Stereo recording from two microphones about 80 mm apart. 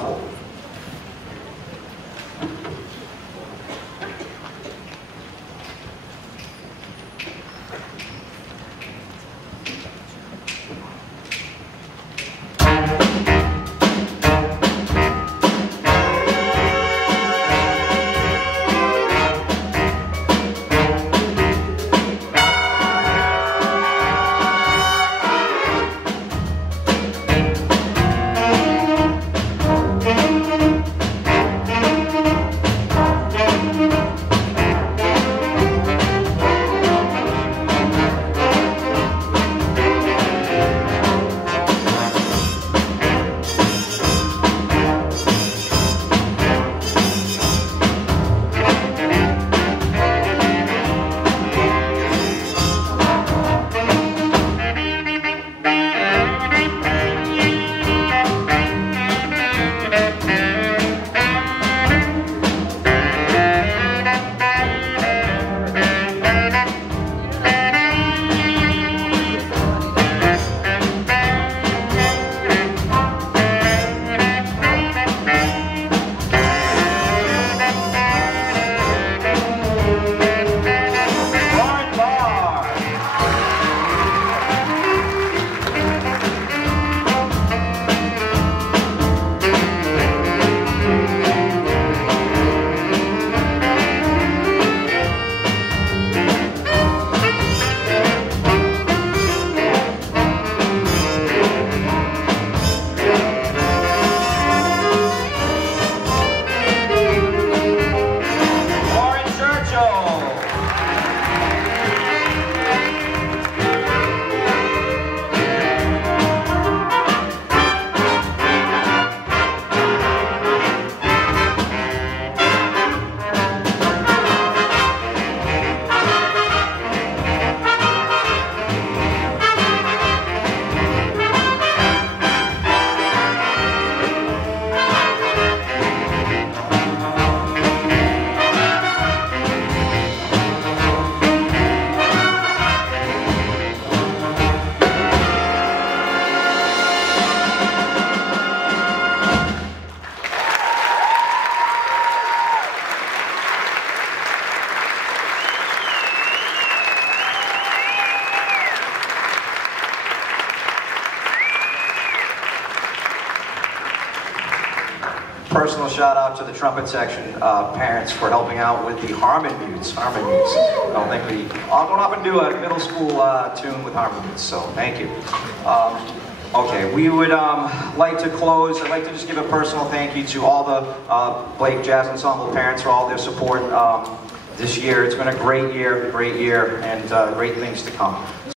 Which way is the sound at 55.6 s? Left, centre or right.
Centre.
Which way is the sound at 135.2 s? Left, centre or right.
Centre.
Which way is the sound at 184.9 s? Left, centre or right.
Centre.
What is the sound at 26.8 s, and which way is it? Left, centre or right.
Music, centre.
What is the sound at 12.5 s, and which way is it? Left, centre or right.
Music, centre.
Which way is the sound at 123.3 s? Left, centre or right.
Centre.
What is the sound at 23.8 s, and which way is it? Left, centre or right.
Music, centre.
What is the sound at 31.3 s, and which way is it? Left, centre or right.
Music, centre.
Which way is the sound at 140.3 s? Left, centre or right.
Centre.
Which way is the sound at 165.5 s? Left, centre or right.
Centre.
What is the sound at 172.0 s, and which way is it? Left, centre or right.
A man's voice, centre.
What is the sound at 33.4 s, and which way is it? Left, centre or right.
Music, centre.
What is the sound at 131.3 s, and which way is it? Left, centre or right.
Music, centre.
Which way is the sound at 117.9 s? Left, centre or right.
Centre.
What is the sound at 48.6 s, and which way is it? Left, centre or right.
Music, centre.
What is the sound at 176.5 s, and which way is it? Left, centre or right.
A man's voice, centre.